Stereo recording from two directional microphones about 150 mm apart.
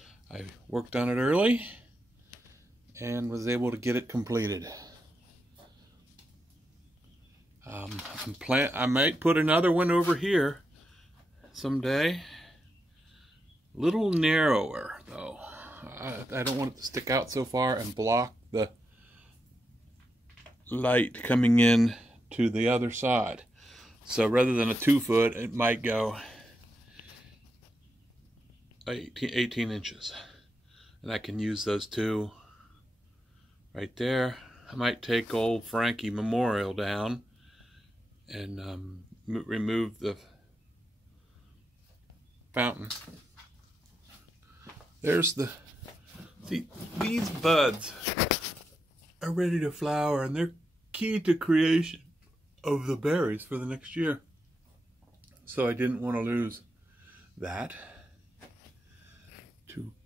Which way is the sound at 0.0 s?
Centre (ahead or behind).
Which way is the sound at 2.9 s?
20° right (ahead or behind).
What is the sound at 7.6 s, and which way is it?
Speech, 15° right (ahead or behind).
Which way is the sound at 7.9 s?
5° right (ahead or behind).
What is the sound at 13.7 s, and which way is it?
Speech, centre (ahead or behind).